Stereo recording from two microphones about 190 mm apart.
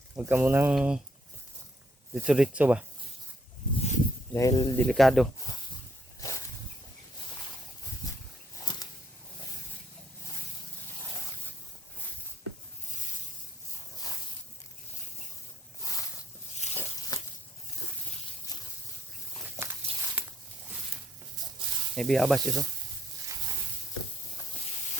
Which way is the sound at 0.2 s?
10° right (ahead or behind).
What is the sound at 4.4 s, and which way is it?
Speech, 25° left (ahead or behind).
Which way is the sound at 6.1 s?
15° left (ahead or behind).